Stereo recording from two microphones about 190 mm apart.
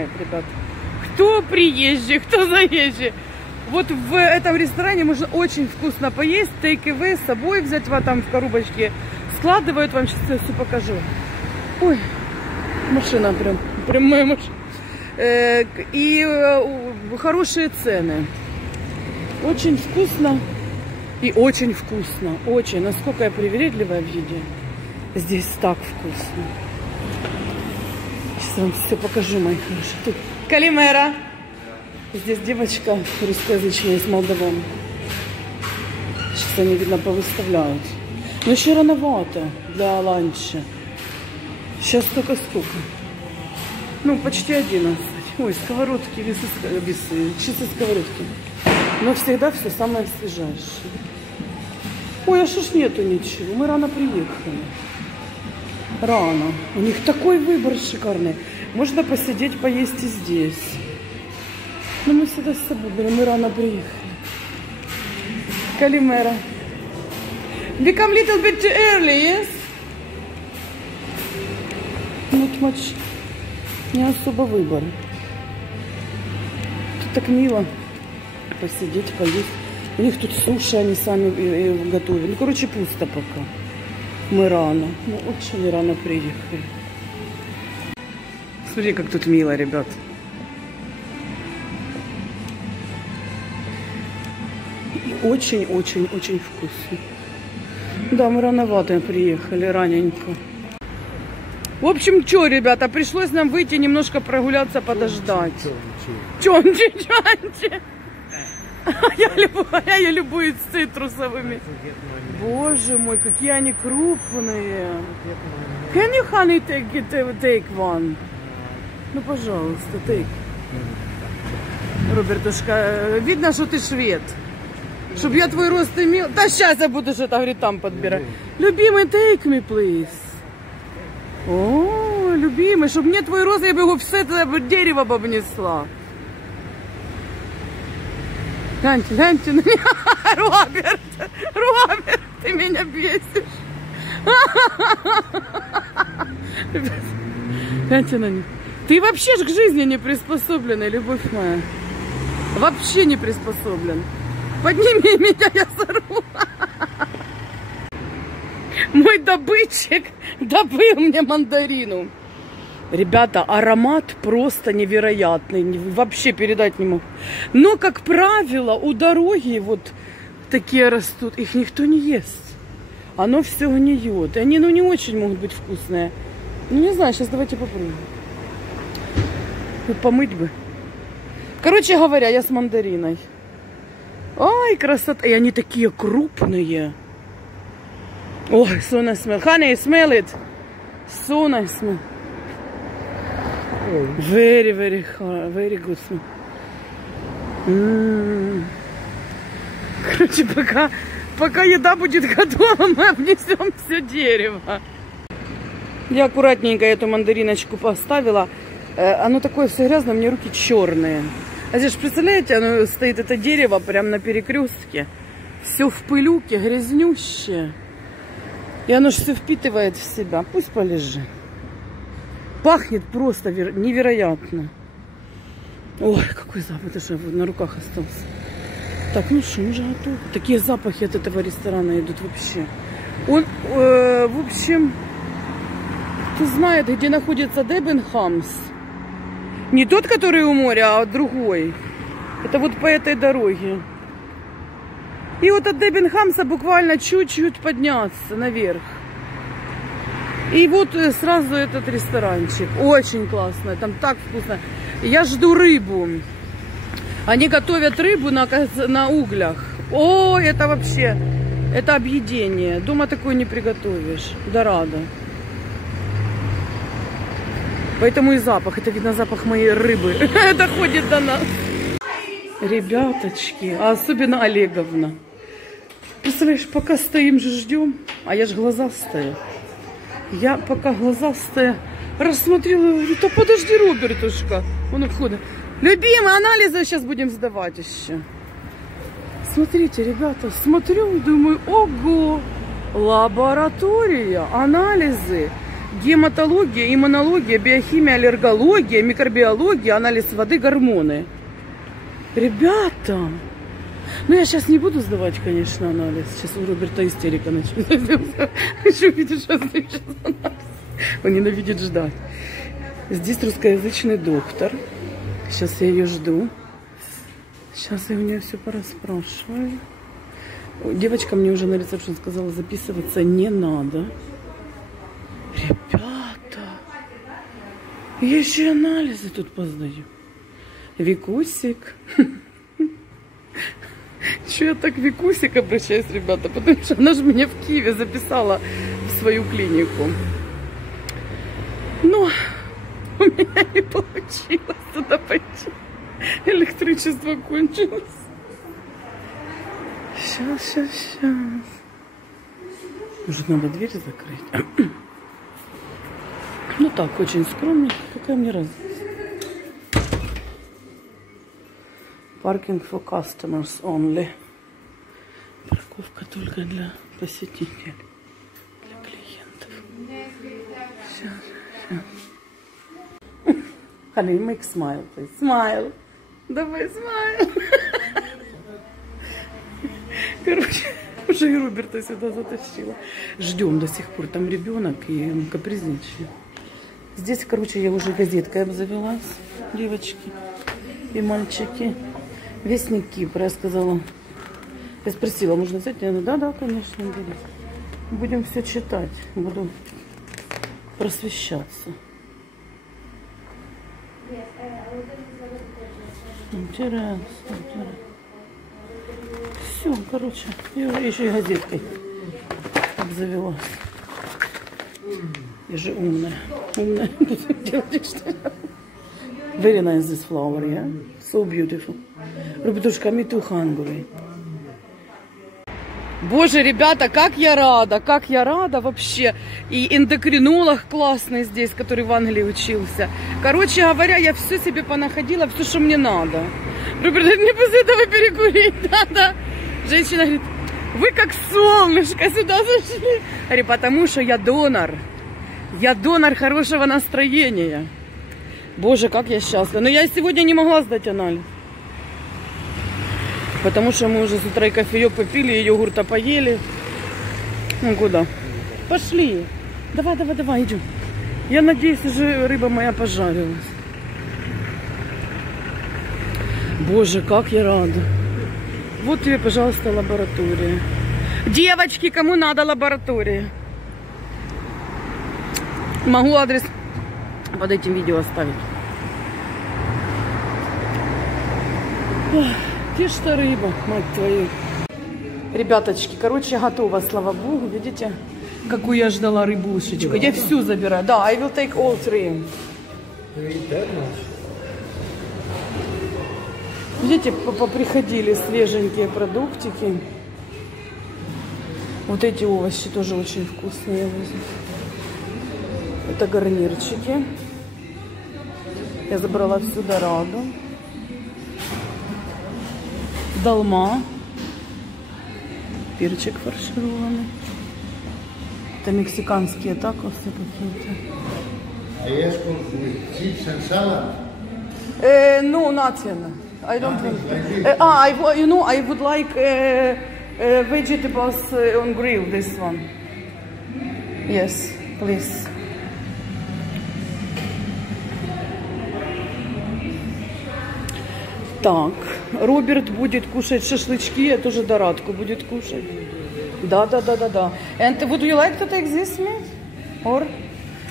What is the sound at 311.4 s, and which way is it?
Speech, 20° right (ahead or behind).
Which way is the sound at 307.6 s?
40° right (ahead or behind).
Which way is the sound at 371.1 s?
15° right (ahead or behind).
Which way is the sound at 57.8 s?
25° right (ahead or behind).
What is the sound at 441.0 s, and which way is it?
Speech, 10° right (ahead or behind).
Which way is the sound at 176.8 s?
20° right (ahead or behind).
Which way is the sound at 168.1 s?
25° right (ahead or behind).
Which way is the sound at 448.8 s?
30° right (ahead or behind).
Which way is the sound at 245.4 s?
15° right (ahead or behind).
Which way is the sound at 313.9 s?
5° right (ahead or behind).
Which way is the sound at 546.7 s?
25° right (ahead or behind).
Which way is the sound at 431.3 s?
20° right (ahead or behind).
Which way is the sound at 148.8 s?
30° right (ahead or behind).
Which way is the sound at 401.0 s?
25° right (ahead or behind).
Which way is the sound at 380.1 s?
15° right (ahead or behind).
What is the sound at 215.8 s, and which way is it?
Speech, 10° right (ahead or behind).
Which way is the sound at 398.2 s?
15° right (ahead or behind).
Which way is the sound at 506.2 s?
10° left (ahead or behind).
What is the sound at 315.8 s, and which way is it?
Speech, 20° right (ahead or behind).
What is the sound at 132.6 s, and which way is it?
Speech, 20° right (ahead or behind).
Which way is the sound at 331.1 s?
20° right (ahead or behind).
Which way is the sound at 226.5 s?
20° right (ahead or behind).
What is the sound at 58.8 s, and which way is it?
A woman's voice, 10° right (ahead or behind).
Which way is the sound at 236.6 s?
20° right (ahead or behind).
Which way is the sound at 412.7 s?
Centre (ahead or behind).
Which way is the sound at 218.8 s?
30° right (ahead or behind).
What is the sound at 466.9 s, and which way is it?
Speech, 30° right (ahead or behind).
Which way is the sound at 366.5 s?
35° right (ahead or behind).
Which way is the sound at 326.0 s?
20° right (ahead or behind).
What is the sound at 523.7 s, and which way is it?
A man's voice, 50° right (ahead or behind).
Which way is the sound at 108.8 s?
10° right (ahead or behind).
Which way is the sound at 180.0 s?
15° right (ahead or behind).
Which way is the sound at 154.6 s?
15° right (ahead or behind).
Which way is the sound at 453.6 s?
15° right (ahead or behind).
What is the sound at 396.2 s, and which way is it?
Speech, 15° right (ahead or behind).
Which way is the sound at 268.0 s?
20° right (ahead or behind).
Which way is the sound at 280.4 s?
10° right (ahead or behind).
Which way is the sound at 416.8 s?
30° right (ahead or behind).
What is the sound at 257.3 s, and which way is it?
Speech, 20° right (ahead or behind).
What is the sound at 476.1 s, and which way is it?
Speech, 25° right (ahead or behind).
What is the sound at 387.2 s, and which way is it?
Speech, 15° right (ahead or behind).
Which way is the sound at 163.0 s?
25° right (ahead or behind).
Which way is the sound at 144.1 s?
20° right (ahead or behind).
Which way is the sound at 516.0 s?
10° left (ahead or behind).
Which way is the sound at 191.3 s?
10° right (ahead or behind).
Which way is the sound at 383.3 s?
25° right (ahead or behind).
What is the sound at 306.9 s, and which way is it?
Speech, 30° right (ahead or behind).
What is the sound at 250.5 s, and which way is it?
Speech, 35° right (ahead or behind).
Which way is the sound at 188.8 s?
Centre (ahead or behind).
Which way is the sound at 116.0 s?
10° right (ahead or behind).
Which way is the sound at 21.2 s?
20° right (ahead or behind).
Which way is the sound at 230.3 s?
30° right (ahead or behind).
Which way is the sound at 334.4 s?
20° right (ahead or behind).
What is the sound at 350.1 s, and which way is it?
Speech, 20° right (ahead or behind).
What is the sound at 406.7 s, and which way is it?
Speech, 25° right (ahead or behind).